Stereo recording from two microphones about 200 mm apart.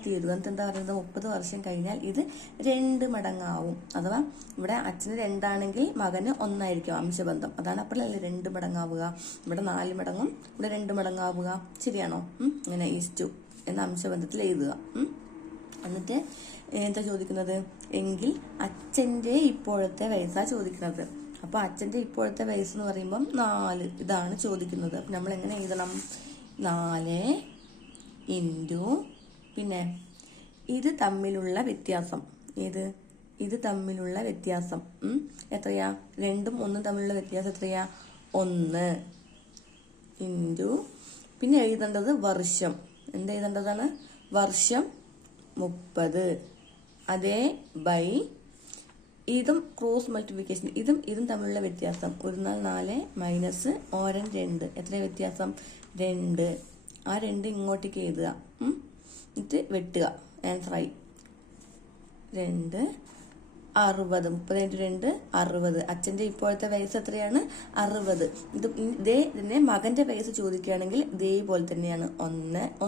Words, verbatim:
തീരും. എന്നിട്ട് എന്താ പറയുന്നത്, മുപ്പത് വർഷം കഴിഞ്ഞാൽ ഇത് രണ്ട് മടങ്ങാവും. അഥവാ ഇവിടെ അച്ഛന് രണ്ടാണെങ്കിൽ മകന് ഒന്നായിരിക്കും അംശബന്ധം. അതാണ് അപ്പോഴല്ലേ രണ്ട് മടങ്ങാവുക. ഇവിടെ നാല് മടങ്ങും ഇവിടെ രണ്ട് മടങ്ങാവുക. ശരിയാണോ? ഇങ്ങനെ ഈസ്റ്റു എന്ന അംശബന്ധത്തിൽ എഴുതുക. എന്നിട്ട് എന്താ ചോദിക്കുന്നത്, എങ്കിൽ അച്ഛൻ്റെ ഇപ്പോഴത്തെ വയസ്സാ ചോദിക്കുന്നത്. അപ്പൊ അച്ഛൻ്റെ ഇപ്പോഴത്തെ വയസ്സ് എന്ന് പറയുമ്പം നാല് ഇതാണ് ചോദിക്കുന്നത്. അപ്പൊ നമ്മൾ എങ്ങനെ എഴുതണം, നാല് ഇൻറ്റു പിന്നെ ഇത് തമ്മിലുള്ള വ്യത്യാസം. ഏത്? ഇത് തമ്മിലുള്ള വ്യത്യാസം എത്രയാ? രണ്ടും ഒന്നും തമ്മിലുള്ള വ്യത്യാസം എത്രയാ? ഒന്ന് ഇൻറ്റു പിന്നെ എഴുതേണ്ടത് വർഷം. എന്ത് എഴുതേണ്ടതാണ്? വർഷം മുപ്പത്. അതേ ബൈ ഇതും ക്രോസ് മൾട്ടിപ്ലിക്കേഷൻ, ഇതും ഇതും തമ്മിലുള്ള വ്യത്യാസം. ഒരു നാൾ നാല് മൈനസ് ഓരൻ രണ്ട്. എത്ര വ്യത്യാസം? രണ്ട്. ആ രണ്ട് ഇങ്ങോട്ടേക്ക് എഴുതുക, എന്നിട്ട് വെട്ടുക. ആൻസറായി രണ്ട് അറുപത്. മുപ്പത് ഇൻറ്റു രണ്ട് അറുപത്. അച്ഛൻ്റെ ഇപ്പോഴത്തെ വയസ്സ് എത്രയാണ്? അറുപത്. ഇത് ഇതേ തന്നെ മകന്റെ വയസ്സ് ചോദിക്കുകയാണെങ്കിൽ ഇതേപോലെ തന്നെയാണ്. ഒന്ന്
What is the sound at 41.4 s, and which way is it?
Speech, 15° right (ahead or behind).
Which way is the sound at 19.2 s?
15° right (ahead or behind).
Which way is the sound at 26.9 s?
20° right (ahead or behind).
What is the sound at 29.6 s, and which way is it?
A woman's voice, 20° right (ahead or behind).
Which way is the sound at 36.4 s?
25° right (ahead or behind).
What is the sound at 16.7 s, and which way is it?
A woman's voice, 15° right (ahead or behind).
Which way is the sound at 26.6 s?
35° right (ahead or behind).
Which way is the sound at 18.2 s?
10° right (ahead or behind).